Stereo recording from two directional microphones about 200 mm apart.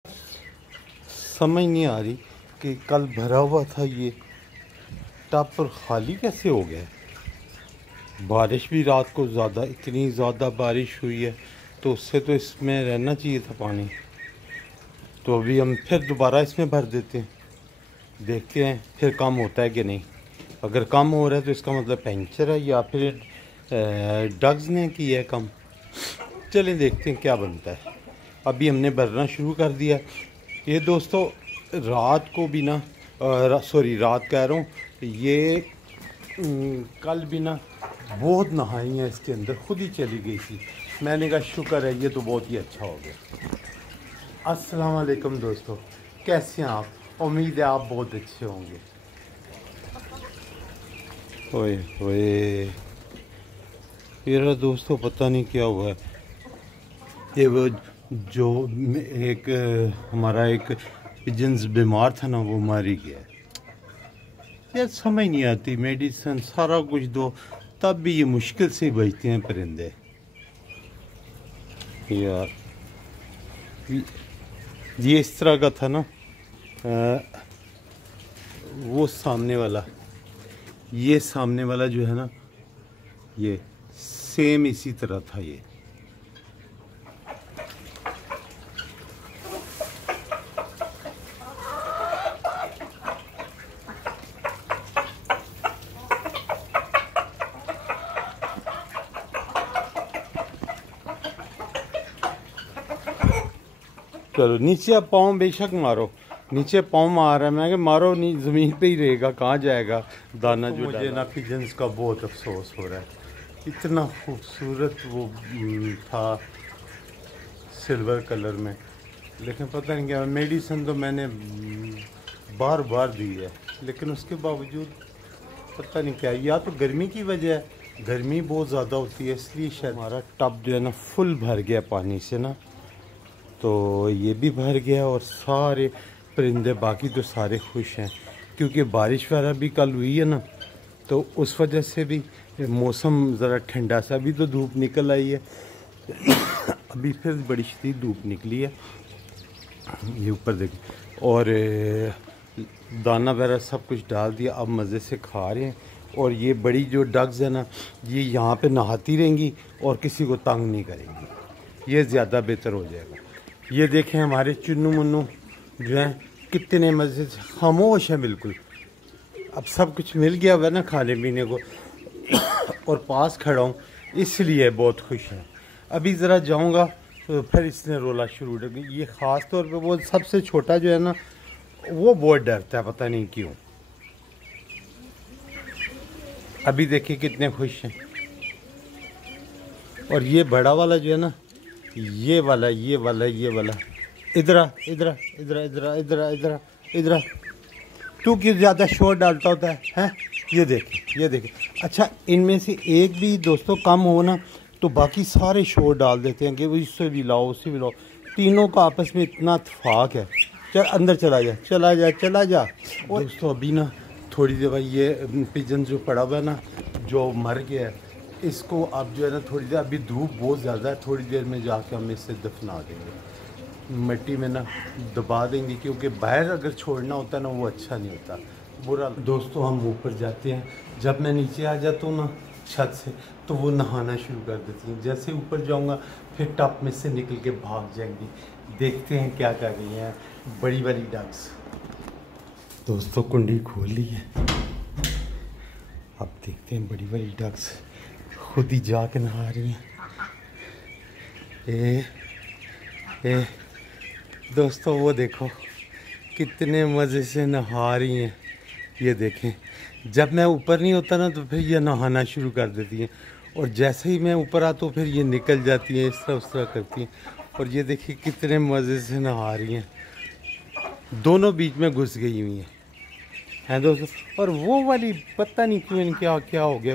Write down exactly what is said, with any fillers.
समझ नहीं आ रही कि कल भरा हुआ था ये टब पर खाली कैसे हो गया। बारिश भी रात को ज़्यादा, इतनी ज़्यादा बारिश हुई है तो उससे तो इसमें रहना चाहिए था पानी। तो अभी हम फिर दोबारा इसमें भर देते हैं, देखते हैं फिर काम होता है कि नहीं। अगर कम हो रहा है तो इसका मतलब पंचर है या फिर डग्स ने किया है कम। चलें देखते हैं क्या बनता है। अभी हमने भरना शुरू कर दिया। ये दोस्तों रात को भी ना, सॉरी रात कह रहा हूँ, ये कल भी ना बहुत नहाई हैं इसके अंदर, खुद ही चली गई थी। मैंने कहा शुक्र है, ये तो बहुत ही अच्छा हो गया। अस्सलाम वालेकुम दोस्तों, कैसे हैं आप? उम्मीद है आप बहुत अच्छे होंगे। ओए ओए मेरा दोस्तों पता नहीं क्या हुआ है। ये वो जो एक हमारा एक पिजन्स बीमार था ना, वो मारी गया। यार समझ नहीं आती, मेडिसिन सारा कुछ दो तब भी ये मुश्किल से बचते हैं परिंदे। यार ये इस तरह का था ना, आ, वो सामने वाला, ये सामने वाला जो है ना, ये सेम इसी तरह था। ये चलो नीचे अब पाँव बेशक मारो, नीचे पाँव मार रहा है। मैं कि मारो नहीं, ज़मीन पे ही रहेगा, कहाँ जाएगा दाना जो। मुझे ना पिजन्स का बहुत अफसोस हो रहा है। इतना खूबसूरत वो था सिल्वर कलर में, लेकिन पता नहीं क्या, मेडिसिन तो मैंने बार बार दी है लेकिन उसके बावजूद पता नहीं क्या, या तो गर्मी की वजह है, गर्मी बहुत ज़्यादा होती है इसलिए शायद। हमारा टब जो है ना फुल भर गया पानी से ना, तो ये भी भर गया और सारे परिंदे बाकी तो सारे खुश हैं क्योंकि बारिश वगैरह भी कल हुई है ना, तो उस वजह से भी मौसम ज़रा ठंडा सा। अभी तो धूप निकल आई है, अभी फिर बड़ी शदीद धूप निकली है। ये ऊपर देखें, और दाना वगैरह सब कुछ डाल दिया, अब मज़े से खा रहे हैं। और ये बड़ी जो डग्स है ना, ये यहाँ पे नहाती रहेंगी और किसी को तंग नहीं करेंगी, ये ज़्यादा बेहतर हो जाएगा। ये देखें हमारे चुन्नू मुन्नू जो हैं कितने मज़े से खामोश हैं बिल्कुल। अब सब कुछ मिल गया हुआ ना खाने पीने को, और पास खड़ा हूँ इसलिए बहुत खुश हैं। अभी ज़रा जाऊँगा तो फिर इसने रोला शुरू कर दिया। ये ख़ास तौर पे वो सबसे छोटा जो है ना, वो बहुत डरता है, पता नहीं क्यों। अभी देखिए कितने खुश हैं। और ये बड़ा वाला जो है ना, ये वाला ये वाला ये वाला इधर इधर इधर इधर इधर इधर इधर तू क्यों ज़्यादा शोर डालता होता है हैं? ये देखे ये देखे। अच्छा, इनमें से एक भी दोस्तों कम हो ना तो बाकी सारे शोर डाल देते हैं कि उससे भी लाओ उससे भी लाओ। तीनों का आपस में इतना इत्तेफाक है। चल अंदर चला जा चला जा चला जा। और दोस्तों अभी ना थोड़ी देर बाद ये पिजन जो पड़ा हुआ है ना, जो मर गया है, इसको अब जो है ना थोड़ी देर, अभी धूप बहुत ज़्यादा है, थोड़ी देर में जाके हम इसे दफना देंगे, मिट्टी में ना दबा देंगे, क्योंकि बाहर अगर छोड़ना होता है ना वो अच्छा नहीं होता, बुरा। दोस्तों हम ऊपर जाते हैं, जब मैं नीचे आ जाता हूँ ना छत से तो वो नहाना शुरू कर देती हैं। जैसे ऊपर जाऊँगा फिर टप में से निकल के भाग जाएंगी। देखते हैं क्या कर रही हैं बड़ी बड़ी डग्स। दोस्तों कुंडी खोल ली है, अब देखते हैं बड़ी बड़ी डग्स खुद ही जाके नहा रही हैं। ए ए दोस्तों वो देखो कितने मज़े से नहा रही हैं। ये देखें, जब मैं ऊपर नहीं होता ना तो फिर ये नहाना शुरू कर देती हैं, और जैसे ही मैं ऊपर आता हूँ फिर ये निकल जाती हैं, इस तरह उस तरह करती हैं। और ये देखिए कितने मज़े से नहा रही हैं, दोनों बीच में घुस गई हुई हैं हैं दोस्तों। और वो वाली पता नहीं क्यों इनके क्या हो गया।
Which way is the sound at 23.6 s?
5° left (ahead or behind).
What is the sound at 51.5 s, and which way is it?
Speech, 10° left (ahead or behind).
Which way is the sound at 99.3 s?
10° left (ahead or behind).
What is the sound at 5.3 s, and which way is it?
Speech, centre (ahead or behind).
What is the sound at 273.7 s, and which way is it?
Speech, 10° right (ahead or behind).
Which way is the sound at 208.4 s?
10° left (ahead or behind).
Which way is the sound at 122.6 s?
5° left (ahead or behind).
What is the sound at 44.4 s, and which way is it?
Speech, 10° left (ahead or behind).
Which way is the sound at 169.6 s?
15° left (ahead or behind).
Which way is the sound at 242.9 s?
15° right (ahead or behind).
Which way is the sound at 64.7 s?
Centre (ahead or behind).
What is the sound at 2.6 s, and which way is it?
Speech, 15° right (ahead or behind).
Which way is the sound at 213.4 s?
5° left (ahead or behind).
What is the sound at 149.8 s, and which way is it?
A man's voice, 10° left (ahead or behind).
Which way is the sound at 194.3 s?
35° left (ahead or behind).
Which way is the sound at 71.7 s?
5° left (ahead or behind).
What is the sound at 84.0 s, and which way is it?
Speech, centre (ahead or behind).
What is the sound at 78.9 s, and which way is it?
Speech, centre (ahead or behind).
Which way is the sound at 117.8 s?
5° left (ahead or behind).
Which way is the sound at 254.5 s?
Centre (ahead or behind).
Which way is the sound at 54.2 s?
5° right (ahead or behind).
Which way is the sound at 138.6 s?
10° left (ahead or behind).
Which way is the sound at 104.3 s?
20° left (ahead or behind).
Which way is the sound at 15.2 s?
10° left (ahead or behind).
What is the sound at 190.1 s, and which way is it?
Speech, 25° left (ahead or behind).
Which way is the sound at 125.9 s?
5° left (ahead or behind).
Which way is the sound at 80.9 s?
Centre (ahead or behind).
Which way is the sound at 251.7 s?
Centre (ahead or behind).